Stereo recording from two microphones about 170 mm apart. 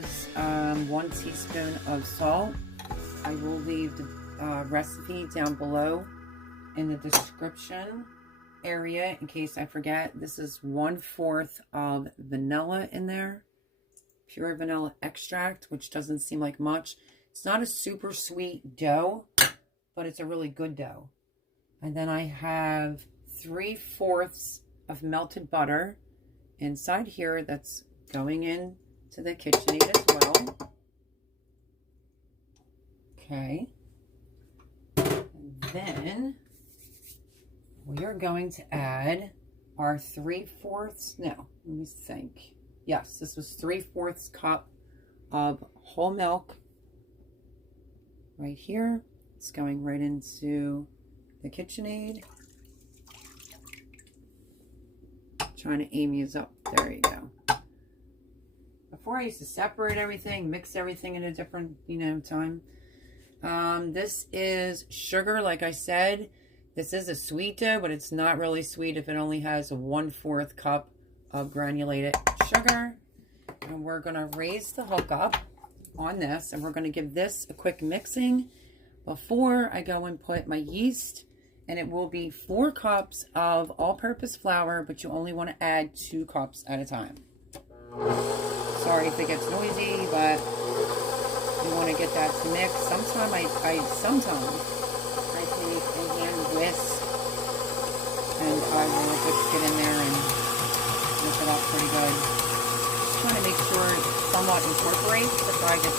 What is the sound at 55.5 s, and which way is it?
Speech, 50° right (ahead or behind).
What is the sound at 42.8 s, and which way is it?
Speech, 55° right (ahead or behind).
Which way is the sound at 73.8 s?
60° right (ahead or behind).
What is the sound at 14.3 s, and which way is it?
Speech, 55° right (ahead or behind).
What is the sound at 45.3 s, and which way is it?
Speech, 45° right (ahead or behind).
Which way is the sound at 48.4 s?
50° right (ahead or behind).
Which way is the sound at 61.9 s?
60° right (ahead or behind).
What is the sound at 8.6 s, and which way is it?
Speech, 65° right (ahead or behind).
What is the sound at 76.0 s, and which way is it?
Speech, 60° right (ahead or behind).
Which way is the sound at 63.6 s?
55° right (ahead or behind).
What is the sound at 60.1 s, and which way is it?
Speech, 70° right (ahead or behind).